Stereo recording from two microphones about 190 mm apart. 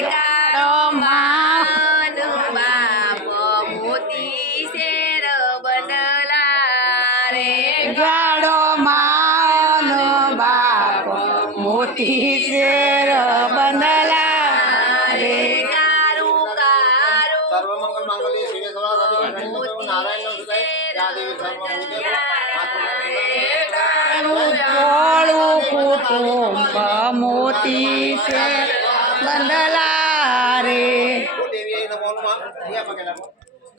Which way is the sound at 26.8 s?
10° right (ahead or behind).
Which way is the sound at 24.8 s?
10° right (ahead or behind).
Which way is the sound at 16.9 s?
65° left (ahead or behind).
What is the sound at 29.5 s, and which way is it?
Music, 5° right (ahead or behind).